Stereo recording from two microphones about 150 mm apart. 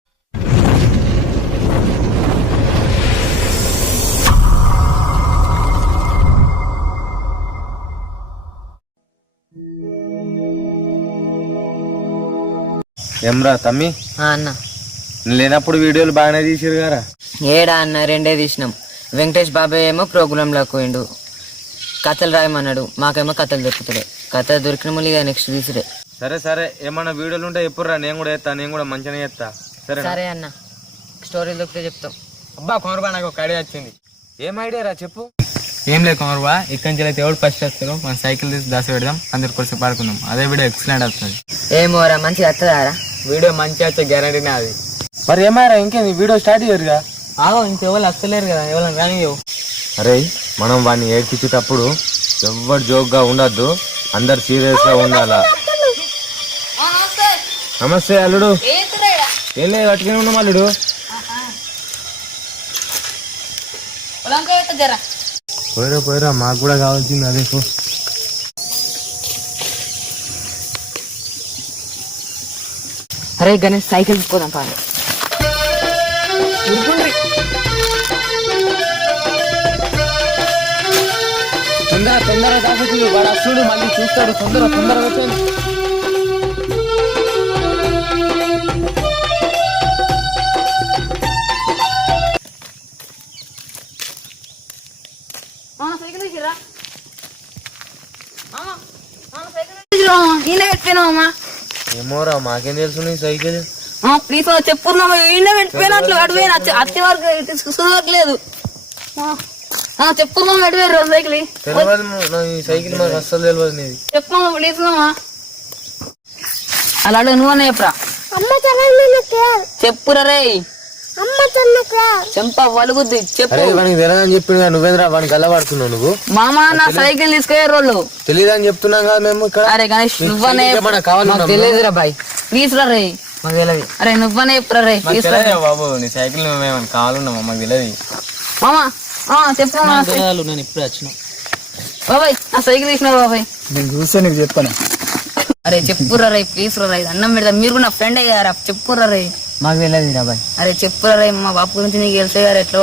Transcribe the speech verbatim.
ఏమ్రా తమ్మి? అన్న లేనప్పుడు వీడియోలు బాగానే తీసిరు కదా? ఏడా అన్న, రెండే తీసినాం. వెంకటేష్ బాబాయ్ ఏమో ప్రోగ్రాంలోకి పోయిండు, కథలు రాయమన్నాడు, మాకేమో కథలు దొరుకుతాయి. కథ దొరికిన మళ్ళీ నెక్స్ట్ తీసుడే. సరే సరే, ఏమన్నా వీడియోలు ఉంటే ఎప్పుడురా, నేను కూడా చేస్తా, నేను కూడా మంచిగా చేస్తా. సరే సరే అన్న, స్టోరీ దొరికితే చెప్తాం. అబ్బా కుమారుబా, నాకు ఒక ఐడియా వచ్చింది. ఏం ఐడియా రా చెప్పు. ఏం లేదు కుమారుబా, ఇక్కడి నుంచి అయితే ఎవరు ఫస్ట్ వస్తారో మన సైకిల్ తీసి దాసి పెడదాం, అందరు కొంచెం పాడుకుందాం. అదే వీడియో ఎక్సలెంట్ వస్తుంది. ఏమోరా, మంచిగా వస్తుందారా వీడియో? మంచిగా వచ్చే గ్యారంటీనే అది. మరి ఏమారా ఇంకేంది, వీడియో స్టార్ట్ చేయరుగా? ఆగో, ఇంకెవరు వస్తలేరు కదా, ఎవరైనా కానీ. అరే, మనం వాడిని ఏడ్పించేటప్పుడు ఎవరు జోక్గా ఉండద్దు, అందరు సీరియస్ గా ఉండాలా. నమస్తే అల్లుడు. ఏం లేదు, అట్లనే ఉన్నాం అల్లుడు. పోయిరా పోయిరా, మాకు కూడా కావాల్సింది అదే. అరే గణేష్, సైకిల్ తీసుకోదాం పా. తొందర తొందర దాచుతుంది, వాడు అసలు మళ్ళీ చూస్తాడు. తొందర తొందర వచ్చాను. ఏమోరా, మాకేం తెలుసు నీ సైకిల్. ప్లీజ్ చెప్పు, పెట్టిపోయినట్లు అడిపోయిన అత్తి వరకు చూసుకోవట్లేదు. చెప్పు ఎడిపోయారు సైకిల్. సైకిల్ మాకు అస్సలు తెలియదు నీది. చెప్పు ప్లీజ్. అలా నువ్వన్నా చెప్పరా. చెప్పురా రే, చెంప వలుగుద్ది. చెప్పు. వానికి తెలియదని చెప్పింది, నువ్వేంద్రా వానికి గల్లబడుతున్నావు నువ్వు? మామా, నా సైకిల్ తీసుకునే రోజు తెలియదని చెప్తున్నాం కదా మేము ఇక్కడ. అరే గణేష్, నువ్వనే తెలియదురా బాయ్, ప్లీజ్ రా రే. మాకు తెలియదు. అరే నువ్వనే చెప్పురా రే, ప్లీజ్ బాబు. నీ సైకిల్ నువ్వేమన్నా కావాలన్నావా? మాకు తెలియదు మామా. చెప్పు. నేను ఇప్పుడు వచ్చిన బాబాయ్, నా సైకిల్ తీసినా బాబాయ్. నేను చూస్తే నీకు చెప్పాను. అరే చెప్పురా రే, ప్లీజ్ రా రే, అన్నం పెడతా. మీరు నా ఫ్రెండ్ అయ్యారా, చెప్పురా రే. మాకు తెలియదు బాబాయ్. అరే చెప్పురా రే, మా బాపు గురించి నీకు తెలిసే గారు ఎట్లా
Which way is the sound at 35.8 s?
15° left (ahead or behind).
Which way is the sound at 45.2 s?
Centre (ahead or behind).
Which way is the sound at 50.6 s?
15° left (ahead or behind).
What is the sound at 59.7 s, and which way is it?
Speech, 40° right (ahead or behind).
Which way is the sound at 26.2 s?
5° right (ahead or behind).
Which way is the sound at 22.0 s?
15° left (ahead or behind).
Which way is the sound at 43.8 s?
15° left (ahead or behind).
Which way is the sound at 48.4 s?
15° left (ahead or behind).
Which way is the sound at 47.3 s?
25° left (ahead or behind).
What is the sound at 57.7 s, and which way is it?
Speech, 5° right (ahead or behind).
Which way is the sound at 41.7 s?
5° left (ahead or behind).